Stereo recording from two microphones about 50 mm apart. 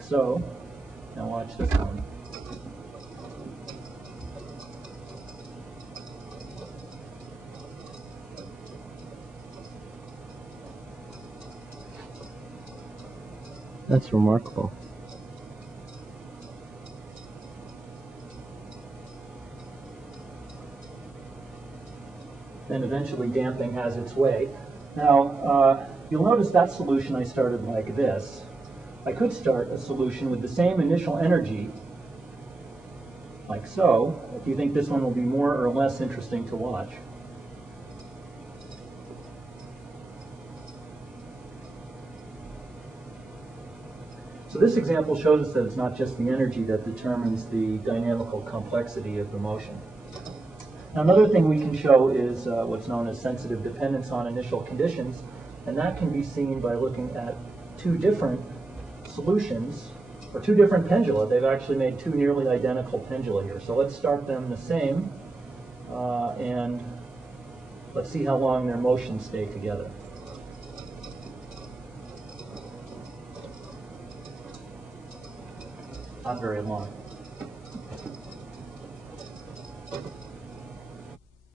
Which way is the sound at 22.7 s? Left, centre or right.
Centre.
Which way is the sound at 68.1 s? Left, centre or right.
Centre.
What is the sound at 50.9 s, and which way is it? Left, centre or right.
Speech, centre.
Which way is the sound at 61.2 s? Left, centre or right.
Centre.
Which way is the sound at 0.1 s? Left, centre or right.
Centre.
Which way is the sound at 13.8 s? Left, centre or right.
Centre.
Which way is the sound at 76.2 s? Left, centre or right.
Centre.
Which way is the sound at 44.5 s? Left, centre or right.
Centre.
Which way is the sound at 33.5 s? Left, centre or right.
Centre.